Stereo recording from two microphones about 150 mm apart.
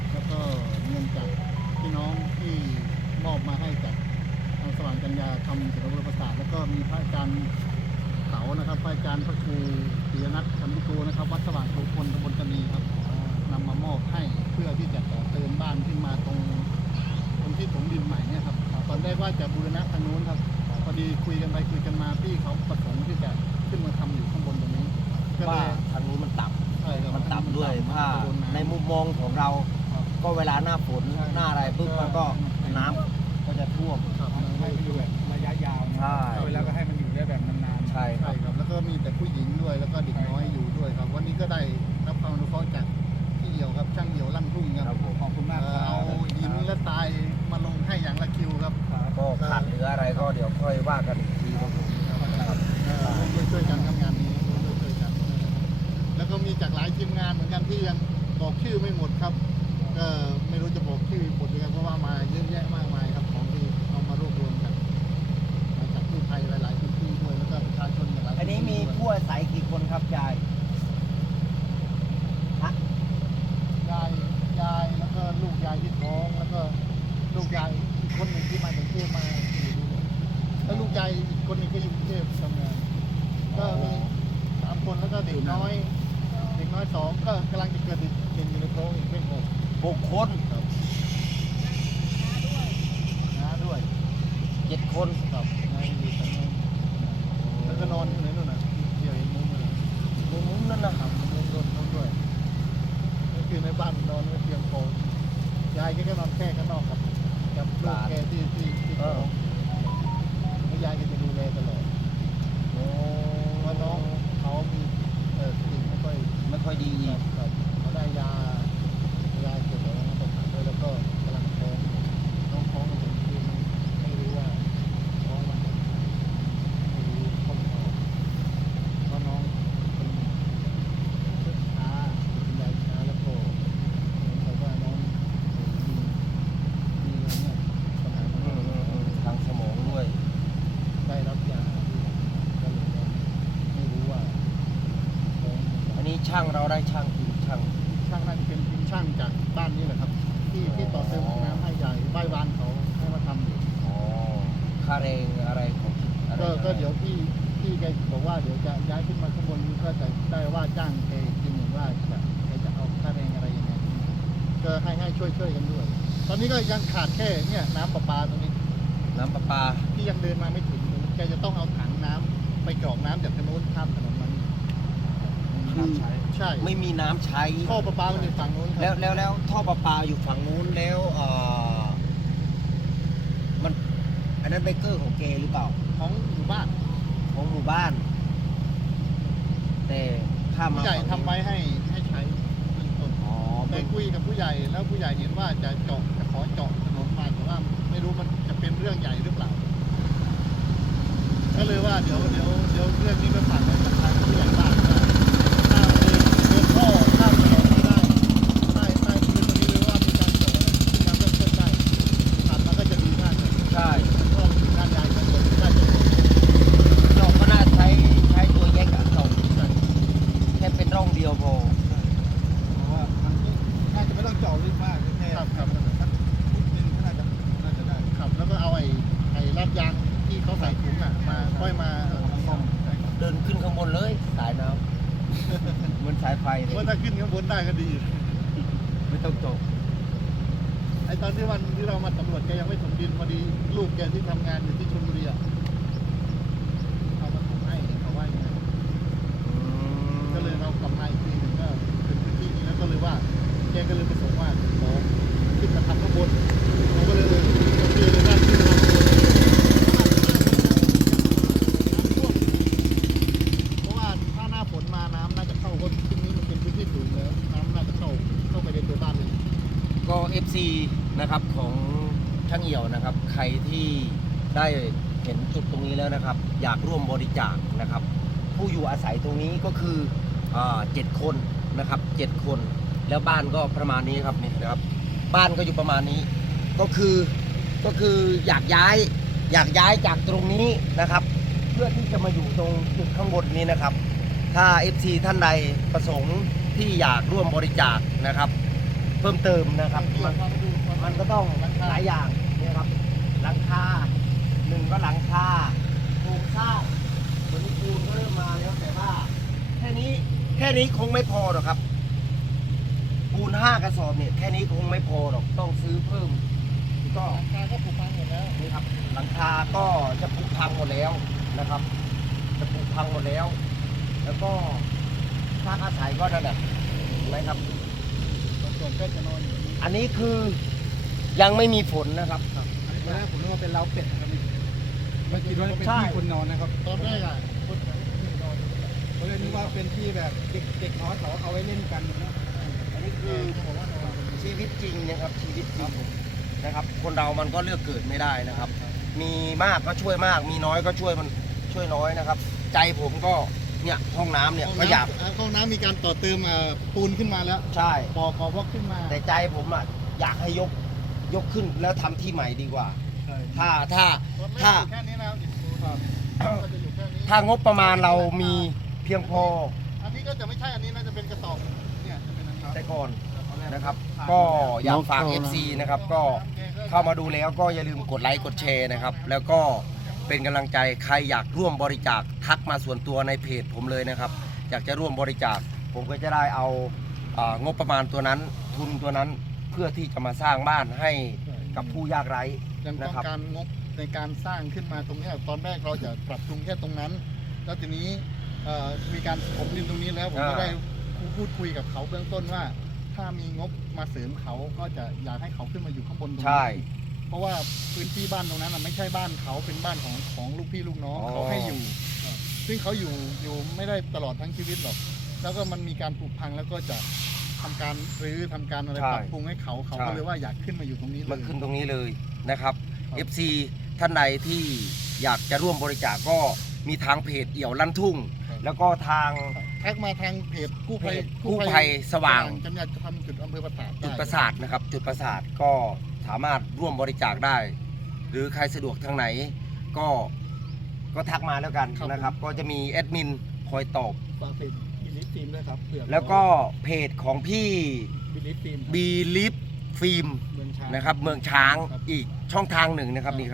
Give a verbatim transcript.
แล้วก็เงินจากพี่น้องที่มอบมาให้จากทางสว่างกัญญาทำศิลปประสาทแล้วก็มีพระอาจารย์เต๋านะครับพระอาจารย์พระครูปิยนัทชันติโกนะครับวัดสว่างโสพลตำบลตะนีครับนำมามอบให้เพื่อที่จะต่อเติมบ้านขึ้นมาตรงตรงที่ถมดินใหม่เนี่ยครับตอนแรกว่าจะบูรณะทางนู้นครับพอดีคุยกันไปคุยกันมาพี่เขาประสงค์ที่จะขึ้นมาทำอยู่ข้างบนตรงนี้ว่าทางนู้นมันต่ำมันต่ำด้วยถ้าในมุมมองของเราก็เวลาหน้าฝนหน้าอะไรปุ๊บมันก็น้ำก็จะท่วมให้อยู่แบบระยะยาวใช่แล้วก็ให้มันอยู่ได้แบบนานๆใช่ครับแล้วก็มีแต่ผู้หญิงด้วยแล้วก็เด็กน้อยอยู่ด้วยครับวันนี้ก็ได้รับความอนุเคราะห์จากพี่เอี่ยวครับช่างเอี่ยวลั่นทุ่งครับขอบคุณมากเอาหินและทรายมาลงให้อย่างละคิวครับก็ขาดเหลืออะไรก็เดี๋ยวค่อยว่ากันอีกทีครับช่วยกันทำงานนี้ช่วยกันแล้วก็มีจากหลายทีมงานเหมือนกันที่ยังบอกชื่อไม่หมดครับก็ไม่รู้จะบอกชื่อหมดยังไงเพราะว่ามาเยอะแยะมากมายครับของที่เอามารวบรวมกันมาจากผู้ไทยหลายๆพื้นที่ด้วยแล้วก็ประชาชนหลายๆอันนี้มีผู้อาศัยกี่คนครับยายฮะยายยายแล้วก็ลูกยายที่ท้องแล้วก็ลูกยายอีกคนหนึ่งที่มาจากกรุงเทพมาอยู่ด้วยแล้วลูกยายอีกคนหนึ่งก็อยู่กรุงเทพทำงานก็มีสามคนแล้วก็เด็กน้อยเด็กน้อยสองก็กำลังจะเกิดเด็กเด็กอยู่ในท้องอีกเป็นหกหกคนครับน้าด้วยเจ็ดคนครับน้าอยู่ตรงนั้นแล้วก็นอนอยู่ในนู่นน่ะเกี่ยวเห็นมุ้งเลยมุ้งนั่นนะครับมุ้งรถเขาด้วยนี่คือในบ้านนอนไม่เพียงพอยายก็นอนแค่ข้างนอกครับกับลูกแกที่ที่ที่ท้องแล้วยายก็จะดูแลตลอดโอ้เพราะน้องเขามีเออสิ่งไม่ค่อยไม่ค่อยดีครับเขาได้ยายาเกี่ยวกับน้ำตกด้วยแล้วก็กำลังท้องน้องท้องผมคือไม่รู้ว่าท้องมันไม่รู้ข้อมูลเพราะน้องเป็นช้าเป็นยายช้าแล้วก็แต่ว่าน้องมีมีอะไรเนี่ยปัญหาทางสมองด้วยได้รับยาก็เลยไม่รู้ว่าอันนี้ช่างเราได้ช่างจริงช่างช่างนั่นเป็นทีมช่างจากบ้านนี้แหละครับที่ที่ต่อเติมห้องน้ำให้ใหญ่ใบวานเขาให้มาทำอยู่อ๋อค่าแรงอะไรของก็ก็เดี๋ยวพี่พี่แกบอกว่าเดี๋ยวจะย้ายขึ้นมาข้างบนก็จะได้ว่าจ้างแกจริงว่าจะแกจะเอาค่าแรงอะไรยังไงก็ให้ให้ช่วยช่วยกันด้วยตอนนี้ก็ยังขาดแค่เนี่ยน้ำประปาตรงนี้น้ำประปาที่ยังเดินมาไม่ถึงแกจะต้องเอาถังน้ำไปกรอกน้ำจากถนนข้ามถนนมันใช่ใช่ไม่มีน้ำใช้ท่อประปาอยู่ฝั่งนู้นแล้วแล้วแล้วท่อประปาอยู่ฝั่งนู้นแล้วเอ่อมันอันนั้นเบเกอร์ของเกหรือเปล่าของหมู่บ้านของหมู่บ้านแต่ข้ามมาผู้ใหญ่ทำไว้ให้ให้ใช้ต้นอ๋อไปคุยกับผู้ใหญ่แล้วผู้ใหญ่เห็นว่าจะเจาะจะขอเจาะถนนมาแต่ว่าไม่รู้มันจะเป็นเรื่องใหญ่หรือเปล่าก็เลยว่าเดี๋ยวเดี๋ยวเดี๋ยวเรื่องนี้ก็ฝากไว้กับทางผู้ใหญ่บ้านท่อข้ามถนนไม่ได้ใต้ใต้พื้นตรงนี้เลยว่ามีการเจาะน้ำเริ่มต้นได้ผ่านมาก็จะดีมากเลยใช่ท่อถึงด้านยายข้างบนได้จะเจาะก็น่าใช้ใช้ตัวแยกกับเจาะแค่เป็นร่องเดียวพอเพราะว่ามันน่าจะไม่ต้องเจาะลึกมากแค่ครับครับสักนิดนึงน่าจะน่าจะได้ครับแล้วก็เอาไอ้ไอ้ลาดยางที่เขาใส่ถุงอ่ะมาค่อยมาเดินขึ้นข้างบนเลยสายน้ำเหมือนสายไฟเลยว่าถ้าขึ้นข้างบนได้ก็ดีไม่ต้องจบ ไอตอนที่วันที่เรามาตำรวจแกยังไม่ถมดินพอดีลูกแกที่ทำงานอยู่ที่ชลบุรีอ่ะเขามาถมให้เขาว่าอย่างนั้นก็เลยเรากลับมาอีกทีหนึ่งก็เป็นพื้นที่นี้แล้วก็เลยว่าแกก็เลยประสงค์ว่าขอขึ้นมาทำข้างบนเราก็เลยเลยโอเคเลยได้ขึ้นมาเพราะว่าถ้าหน้าฝนมาน้ำน่าจะเข้าก็ที่นี้มันเป็นพื้นที่สูงแล้วน้ำน่าจะเข้าเข้าไปในตัวบ้านเลยก็ เอฟ ซี นะครับของช่างเอี่ยวนะครับใครที่ได้เห็นจุดตรงนี้แล้วนะครับอยากร่วมบริจาคนะครับผู้อยู่อาศัยตรงนี้ก็คือเจ็ดคนนะครับเจ็ดคนแล้วบ้านก็ประมาณนี้ครับนี่นะครับบ้านก็อยู่ประมาณนี้ก็คือก็คืออยากย้ายอยากย้ายจากตรงนี้นะครับเพื่อที่จะมาอยู่ตรงจุดข้างบนนี้นะครับถ้า เอฟ ซี ท่านใดประสงค์ที่อยากร่วมบริจาคนะครับเพิ่มเติมนะครับมันมันก็ต้องหลายอย่างนี่ครับหลังคาหนึ่งก็หลังคาโครงสร้างส่วนนี้ปูนก็เริ่มมาแล้วแต่ว่าแค่นี้แค่นี้คงไม่พอหรอกครับปูนห้ากระสอบเนี่ยแค่นี้คงไม่พอหรอกต้องซื้อเพิ่มก็หลังคาก็ผุพังหมดแล้วนี่ครับหลังคาก็จะผุพังหมดแล้วนะครับจะผุพังหมดแล้วแล้วก็ค่าอาศัยก็นั่นแหละไหมครับอันนี้คือยังไม่มีฝนนะครับอันนี้ผมนึกว่าเป็นเล้าเป็ดนะครับไม่คิดว่าเป็นที่คนนอนนะครับตอนแรกอ่ะคนนอนเขาเลยนึกว่าเป็นที่แบบเด็กๆน้อยเขาเอาไว้เล่นกันนะอันนี้คือชีวิตจริงนะครับชีวิตจริงนะครับคนเรามันก็เลือกเกิดไม่ได้นะครับมีมากก็ช่วยมากมีน้อยก็ช่วยมันช่วยน้อยนะครับใจผมก็เนี่ยห้องน้ำเนี่ยก็อยากห้องน้ำมีการต่อเติมปูนขึ้นมาแล้วใช่ปอขอพวกขึ้นมาแต่ใจผมอ่ะอยากให้ยกยกขึ้นแล้วทำที่ใหม่ดีกว่าถ้าถ้าถ้าแค่นี้แล้วถ้างบประมาณเรามีเพียงพออันนี้ก็จะไม่ใช่อันนี้น่าจะเป็นกระสอบเนี่ยจะเป็นอันนี้แต่ก่อนนะครับก็อยากฝาก เอฟ ซี นะครับก็เข้ามาดูแล้วก็อย่าลืมกดไลค์กดแชร์นะครับแล้วก็เป็นกำลังใจใครอยากร่วมบริจาคทักมาส่วนตัวในเพจผมเลยนะครับอยากจะร่วมบริจาคผมก็จะได้เอางบประมาณตัวนั้นทุนตัวนั้นเพื่อที่จะมาสร้างบ้านให้กับผู้ยากไร้นะครับการงบในการสร้างขึ้นมาตรงนี้ตอนแรกเราจะปรับปรุงแค่ตรงนั้นแล้วทีนี้มีการถมดินตรงนี้แล้วผมก็ได้พูดคุยกับเขาเบื้องต้นว่าถ้ามีงบมาเสริมเขาก็จะอยากให้เขาขึ้นมาอยู่ข้างบนตรงนี้เพราะว่าพื้นที่บ้านตรงนั้นไม่ใช่บ้านเขาเป็นบ้านของของลูกพี่ลูกน้องเขาให้อยู่ซึ่งเขาอยู่อยู่ไม่ได้ตลอดทั้งชีวิตหรอกแล้วก็มันมีการผุพังแล้วก็จะทำการรื้อทำการอะไรปรับปรุงให้เขาเขาก็เลยว่าอยากขึ้นมาอยู่ตรงนี้เลยมาขึ้นตรงนี้เลยนะครับ เอฟ ซี ท่านใดที่อยากจะร่วมบริจาคก็มีทางเพจเอี่ยวลั่นทุ่งแล้วก็ทางแท็กมาทางเพจกู้ภัยกู้ภัยสว่างจังหวัดทำจุดอำเภอปราสาทจุดปราสาทนะครับจุดปราสาทก็สามารถร่วมบริจาคได้หรือใครสะดวกทางไหนก็ก็ทักมาแล้วกันนะครับก็จะมีแอดมินคอยตอบฝากเพจบีลิฟฟิล์มด้วยครับแล้วก็เพจของพี่บีลิฟฟิล์มนะครับเมืองช้างอีกช่องทางหนึ่งนะครับนี่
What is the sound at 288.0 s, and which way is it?
Speech, 90° right.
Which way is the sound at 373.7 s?
20° left (ahead or behind).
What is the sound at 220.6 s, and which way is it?
Vehicle, 30° left (ahead or behind).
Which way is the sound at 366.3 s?
15° left (ahead or behind).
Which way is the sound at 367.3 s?
30° left (ahead or behind).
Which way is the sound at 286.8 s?
60° right (ahead or behind).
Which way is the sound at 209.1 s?
40° left (ahead or behind).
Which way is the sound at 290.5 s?
10° right (ahead or behind).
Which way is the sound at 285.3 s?
20° right (ahead or behind).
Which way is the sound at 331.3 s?
30° left (ahead or behind).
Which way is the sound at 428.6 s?
10° left (ahead or behind).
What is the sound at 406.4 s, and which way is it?
Speech, 5° left (ahead or behind).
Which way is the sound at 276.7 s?
20° left (ahead or behind).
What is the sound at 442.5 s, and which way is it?
Speech, 15° left (ahead or behind).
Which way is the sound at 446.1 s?
10° left (ahead or behind).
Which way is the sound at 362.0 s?
70° left (ahead or behind).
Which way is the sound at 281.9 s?
20° left (ahead or behind).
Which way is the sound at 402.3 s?
Centre (ahead or behind).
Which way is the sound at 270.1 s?
25° left (ahead or behind).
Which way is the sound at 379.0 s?
15° left (ahead or behind).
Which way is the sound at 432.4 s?
Centre (ahead or behind).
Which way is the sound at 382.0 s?
15° left (ahead or behind).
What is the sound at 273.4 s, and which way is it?
Speech, 25° left (ahead or behind).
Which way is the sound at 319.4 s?
15° right (ahead or behind).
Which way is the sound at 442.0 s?
Centre (ahead or behind).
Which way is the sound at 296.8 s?
5° left (ahead or behind).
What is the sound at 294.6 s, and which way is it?
Speech, 15° right (ahead or behind).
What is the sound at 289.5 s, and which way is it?
Speech, 55° right (ahead or behind).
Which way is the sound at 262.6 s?
50° left (ahead or behind).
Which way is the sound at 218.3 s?
30° left (ahead or behind).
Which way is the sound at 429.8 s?
Centre (ahead or behind).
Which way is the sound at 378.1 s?
30° left (ahead or behind).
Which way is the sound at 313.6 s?
15° left (ahead or behind).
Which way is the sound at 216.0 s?
90° right.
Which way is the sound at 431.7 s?
20° left (ahead or behind).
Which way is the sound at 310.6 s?
10° left (ahead or behind).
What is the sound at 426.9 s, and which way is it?
Speech, 20° left (ahead or behind).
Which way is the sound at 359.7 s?
25° left (ahead or behind).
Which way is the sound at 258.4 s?
90° right.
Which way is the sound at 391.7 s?
Centre (ahead or behind).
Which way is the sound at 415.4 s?
5° left (ahead or behind).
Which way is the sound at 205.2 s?
90° right.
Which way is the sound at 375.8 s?
20° left (ahead or behind).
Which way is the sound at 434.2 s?
20° left (ahead or behind).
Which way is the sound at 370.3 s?
5° left (ahead or behind).